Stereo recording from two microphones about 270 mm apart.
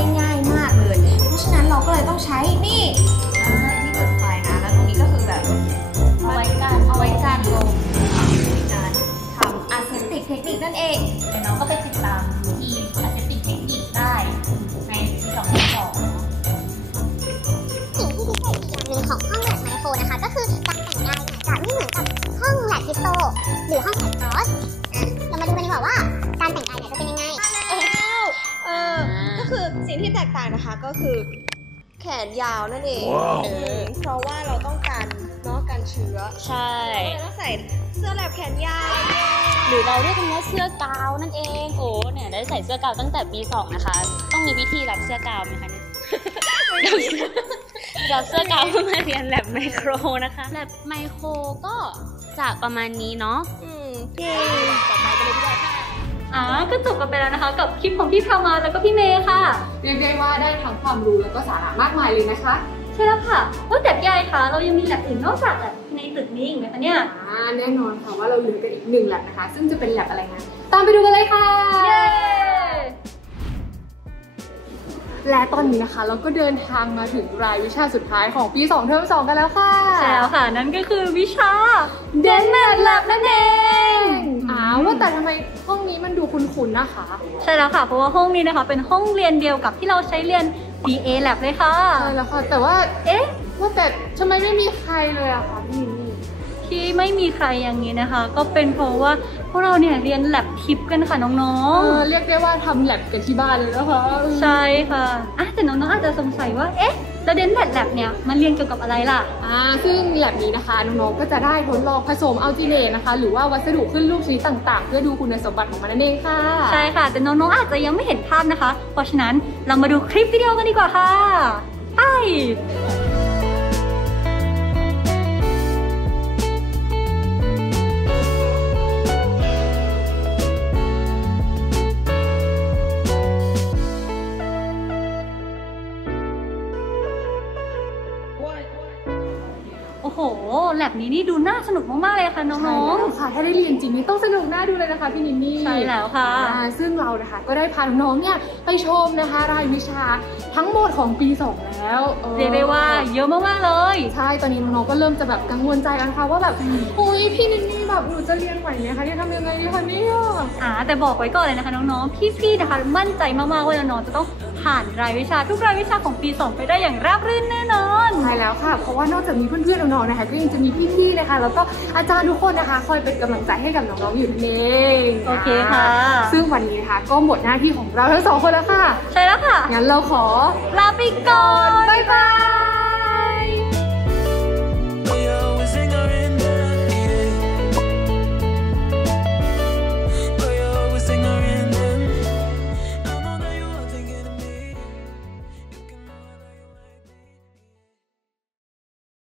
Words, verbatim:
ง่ายมากเลยเพราะฉะนั้นเราก็เลยต้องใช้นี่อ่านี่เปิดไฟนะแล้วตรงนี้ก็คือแบบเอาไว้กันเอาไว้กันลมในการทำอาร์เซนติกเทคนิคนั่นเองเดี๋ยวน้องก็ไปติดตามทีมอาร์เซนติกเทคนิคได้ในปีสองพันสองสิ่งที่พิเศษอีกอย่างหนึ่งของห้องแลบไมโครนะคะก็คือการแต่งกายจะไม่เหมือนกับห้องแลบฮิสโตหรือห้องแลบคอสเรามาดูกันดีกว่าว่าการแต่งกายเนี่ยจะเป็นยังไงแล้วเออก็คือสิ่งที่แตกต่างนะคะก็คือแขนยาวนั่นเอง wow. เพราะว่าเราต้องการเนาะกันเชื้อใช่เราต้องใส่เสื้อแลบแขนยาวหรือเราเรียกกันว่าเสื้อกาวนั่นเองโอ้เนี่ยได้ใส่เสื้อกาวตั้งแต่ปีสองนะคะต้องมีวิธีรับเสื้อกาวไหมคะเนี่ยรับเสื้อกาวเพื่อมาเรียนแลบไมโครนะคะแลบไมโครก็จะประมาณนี้เนาะอืมโอเคต่อไปกันเลยดีกว่าค่ะอ่าก็จบกันไปแล้วนะคะกับคลิปของพี่พรามาแล้วก็พี่เมย์ค่ะเรียกได้ว่าได้ทั้งความรู้แล้วก็สาระมากมายเลยนะคะใช่แล้วค่ะว่าแต่พี่ไอคะเรายังมีแลบอื่นนอกจากแลบในตึกนี้อีกไหมคะเนี่ยอ่าแน่นอนค่ะว่าเราเหลือกันอีกหนึ่งแลบนะคะซึ่งจะเป็นแลบอะไรนะตามไปดูกันเลยค่ะเย้และตอนนี้นะคะเราก็เดินทางมาถึงรายวิชาสุดท้ายของปีสองเทอมสองกันแล้วค่ะใช่แล้วค่ะนั่นก็คือวิชา Denmark Lab นั่นเองอ้าวว่าแต่ทำไมห้องนี้มันดูคุ้นๆนะคะใช่แล้วค่ะเพราะว่าห้องนี้นะคะเป็นห้องเรียนเดียวกับที่เราใช้เรียน บี เอ Lab เลยค่ะใช่แล้วค่ะแต่ว่าเอ๊ะว่าแต่ทำไมไม่มีใครเลยอะคะที่นี่ที่ไม่มีใครอย่างนี้นะคะก็เป็นเพราะว่าพวกเราเนี่ยเรียนแลบทิปกันค่ะน้องๆเรียกได้ว่าทำแลบกันที่บ้านเลยนะคะใช่ค่ะอ่ะแต่น้องๆอาจจะสงสัยว่าเอ๊ะแล้วเดนแลบแลบเนี่ยมันเรียนเกี่ยวกับอะไรล่ะอ่าซึ่งแลบนี้นะคะน้องๆก็จะได้ทดลองผสมอัลจิเนตนะคะหรือว่าวัสดุขึ้นรูปชนิดต่างๆเพื่อดูคุณสมบัติของมันนั่นเองค่ะใช่ค่ะแต่น้องๆอาจจะยังไม่เห็นภาพนะคะเพราะฉะนั้นเรามาดูคลิปวิดีโอกันดีกว่าค่ะไปโอ้โหแลบนี้นี่ดูน่าสนุกมากๆเลยค่ะน้องๆค่ะถ้าได้เรียนจริงนี่ต้องสนุกน่าดูเลยนะคะพี่นินนี่ใช่แล้วค่ะซึ่งเรานะคะก็ได้พาน้องๆเนี่ยไปชมนะคะรายวิชาทั้งหมดของปีสองแล้วเรียกได้ว่าเยอะมากๆเลยใช่ตอนนี้น้องๆก็เริ่มจะแบบกังวลใจแล้วค่ะว่าแบบโอ้ยพี่นินนี่แบบหนูจะเรียนไหวไหมคะจะทำยังไงดีคะเนี่ยอ่าแต่บอกไว้ก่อนเลยนะคะน้องๆพี่ๆนะคะมั่นใจมากๆว่าน้องๆจะต้องผ่านรายวิชาทุกรายวิชาของปีสองไปได้อย่างราบรื่นแน่นอนใช่แล้วค่ะเพราะว่านอกจากมีเพื่อนๆน้องๆนะคะก็ยังจะมีพี่ๆนะคะแล้วก็อาจารย์ทุกคนนะคะคอยเป็นกำลังใจให้กับน้องๆอยู่นั่นเองโอเคค่ะซึ่งวันนี้นะคะก็หมดหน้าที่ของเราทั้งสองคนแล้วค่ะใช่แล้วค่ะงั้นเราขอลาไปก่อนบ๊ายบาย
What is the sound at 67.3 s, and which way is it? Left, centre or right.
A woman's voice, centre.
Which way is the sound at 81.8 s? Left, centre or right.
Centre.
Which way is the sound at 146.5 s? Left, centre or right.
Centre.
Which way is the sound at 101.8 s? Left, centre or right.
Centre.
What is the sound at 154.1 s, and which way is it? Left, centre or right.
Speech, centre.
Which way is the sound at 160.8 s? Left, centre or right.
Centre.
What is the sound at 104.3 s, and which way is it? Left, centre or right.
A woman's voice, centre.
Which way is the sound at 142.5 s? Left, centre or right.
Centre.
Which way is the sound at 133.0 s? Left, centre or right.
Centre.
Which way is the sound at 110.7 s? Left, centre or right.
Centre.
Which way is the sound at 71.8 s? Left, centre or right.
Centre.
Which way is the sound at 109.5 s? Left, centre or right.
Centre.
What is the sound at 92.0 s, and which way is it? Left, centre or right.
A woman's voice, centre.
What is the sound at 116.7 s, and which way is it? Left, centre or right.
A woman's voice, centre.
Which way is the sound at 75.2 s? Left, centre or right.
Centre.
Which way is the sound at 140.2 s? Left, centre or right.
Centre.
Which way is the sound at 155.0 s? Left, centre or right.
Centre.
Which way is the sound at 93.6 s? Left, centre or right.
Centre.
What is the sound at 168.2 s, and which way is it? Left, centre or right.
A woman's voice, centre.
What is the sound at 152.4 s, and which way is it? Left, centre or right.
A woman's voice, centre.